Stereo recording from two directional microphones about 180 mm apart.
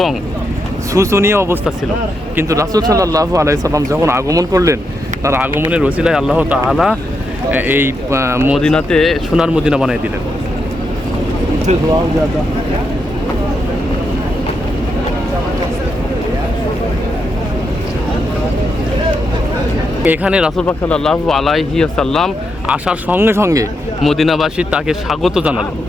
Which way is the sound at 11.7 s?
40° right (ahead or behind).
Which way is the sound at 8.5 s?
5° left (ahead or behind).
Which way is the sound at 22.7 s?
10° right (ahead or behind).